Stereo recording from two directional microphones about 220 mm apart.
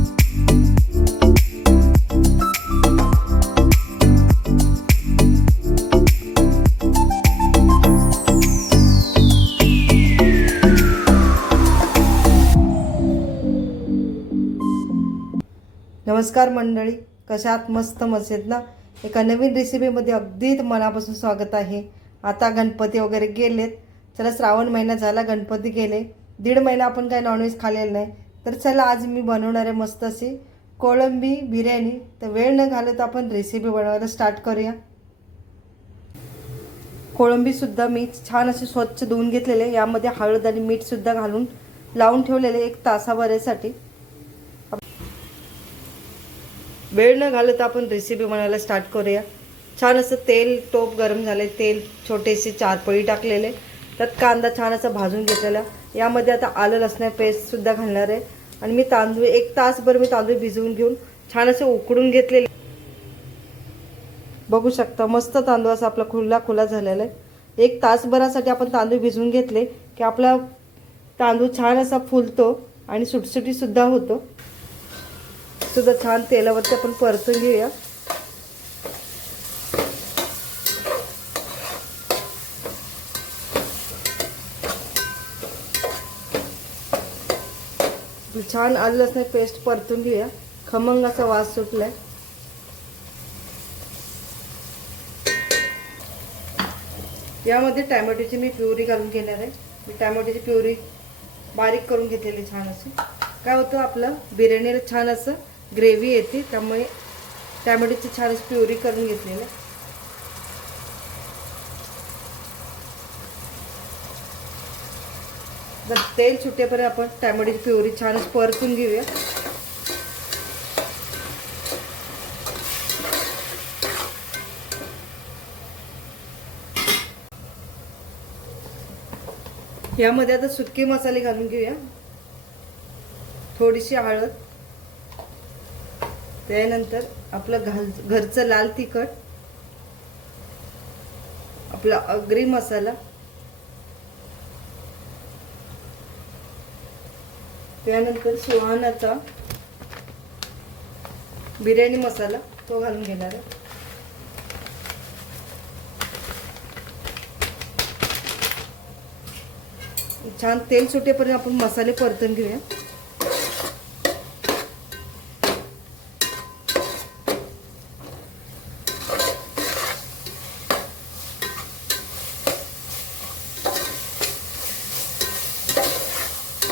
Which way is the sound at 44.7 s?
Centre (ahead or behind).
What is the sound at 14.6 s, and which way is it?
Music, centre (ahead or behind).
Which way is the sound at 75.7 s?
10° right (ahead or behind).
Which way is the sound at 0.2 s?
Centre (ahead or behind).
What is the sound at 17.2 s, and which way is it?
A woman's voice, 20° right (ahead or behind).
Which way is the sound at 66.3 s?
Centre (ahead or behind).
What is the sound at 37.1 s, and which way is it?
A woman's voice, 5° right (ahead or behind).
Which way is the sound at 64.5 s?
Centre (ahead or behind).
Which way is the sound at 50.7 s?
Centre (ahead or behind).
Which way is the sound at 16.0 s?
15° right (ahead or behind).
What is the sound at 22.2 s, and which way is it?
A woman's voice, 15° right (ahead or behind).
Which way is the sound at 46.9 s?
10° right (ahead or behind).